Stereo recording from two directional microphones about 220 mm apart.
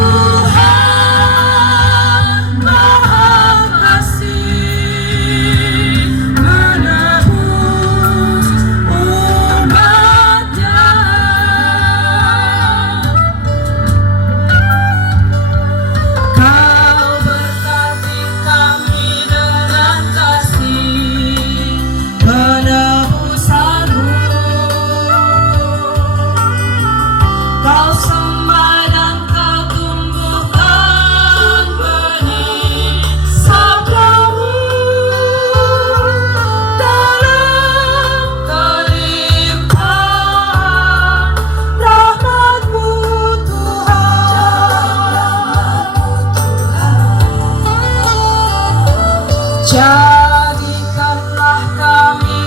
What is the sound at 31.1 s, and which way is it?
Music, 30° right (ahead or behind).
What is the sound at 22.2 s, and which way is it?
Music, 45° right (ahead or behind).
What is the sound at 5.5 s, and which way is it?
Music, 65° right (ahead or behind).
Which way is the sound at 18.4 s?
60° right (ahead or behind).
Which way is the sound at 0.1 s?
70° right (ahead or behind).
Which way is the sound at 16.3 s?
50° right (ahead or behind).